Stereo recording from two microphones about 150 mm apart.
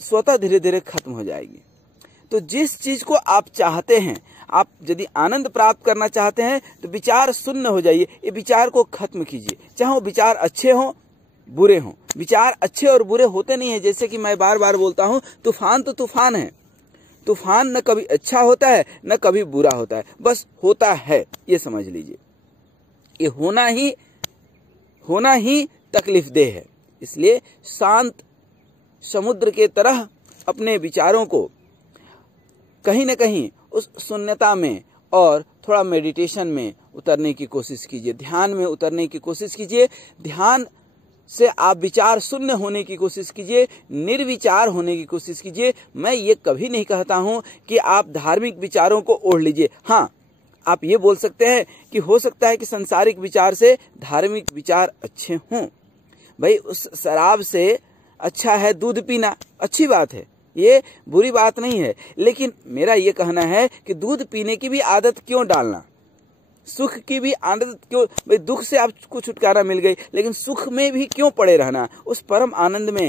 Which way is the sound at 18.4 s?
15° right (ahead or behind).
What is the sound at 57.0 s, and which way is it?
Speech, 15° right (ahead or behind).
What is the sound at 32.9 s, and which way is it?
A man's voice, 10° right (ahead or behind).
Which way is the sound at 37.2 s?
15° right (ahead or behind).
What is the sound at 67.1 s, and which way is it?
Speech, 15° right (ahead or behind).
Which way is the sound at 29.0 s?
15° right (ahead or behind).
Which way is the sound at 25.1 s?
15° right (ahead or behind).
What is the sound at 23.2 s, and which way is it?
Speech, 15° right (ahead or behind).